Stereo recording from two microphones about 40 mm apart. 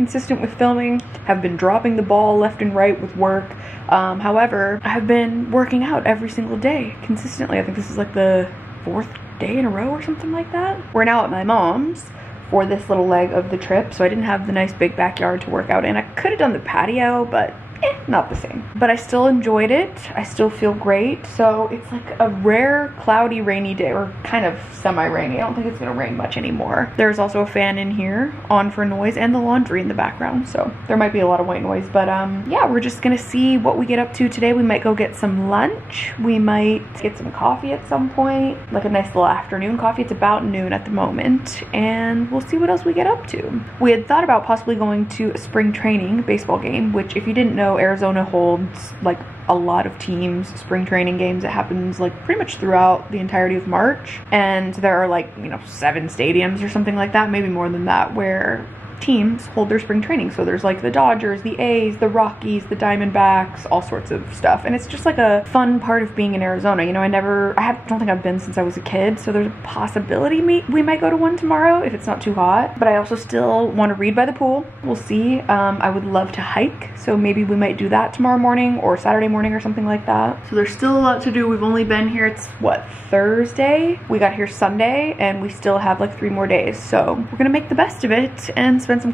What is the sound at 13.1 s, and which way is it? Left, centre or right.
Speech, right.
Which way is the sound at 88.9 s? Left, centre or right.
Centre.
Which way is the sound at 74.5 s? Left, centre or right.
Centre.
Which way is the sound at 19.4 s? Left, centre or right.
Centre.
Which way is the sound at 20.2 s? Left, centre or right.
Centre.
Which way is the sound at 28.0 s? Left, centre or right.
Centre.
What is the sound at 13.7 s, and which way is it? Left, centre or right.
Speech, right.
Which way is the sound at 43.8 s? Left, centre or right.
Left.